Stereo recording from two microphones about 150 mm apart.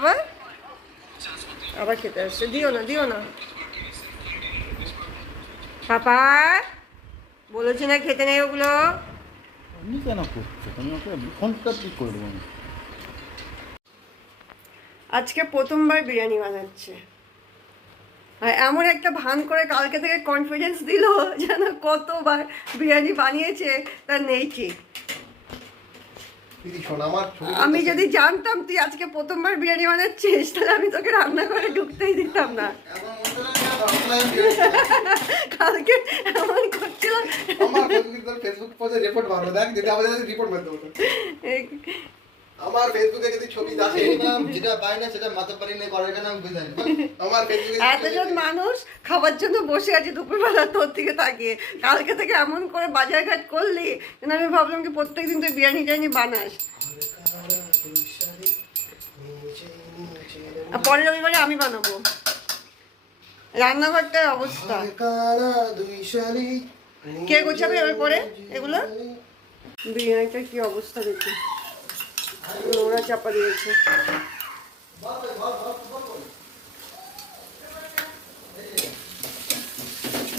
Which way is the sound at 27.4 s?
20° right (ahead or behind).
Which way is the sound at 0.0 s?
25° right (ahead or behind).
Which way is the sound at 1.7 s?
15° right (ahead or behind).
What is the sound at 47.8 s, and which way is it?
A woman's voice, 5° right (ahead or behind).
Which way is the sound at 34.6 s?
35° right (ahead or behind).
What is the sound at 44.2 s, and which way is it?
A man's voice, 70° right (ahead or behind).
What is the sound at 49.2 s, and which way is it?
A woman's voice, 25° right (ahead or behind).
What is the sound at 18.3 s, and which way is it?
A woman's voice, 25° right (ahead or behind).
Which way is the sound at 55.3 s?
Centre (ahead or behind).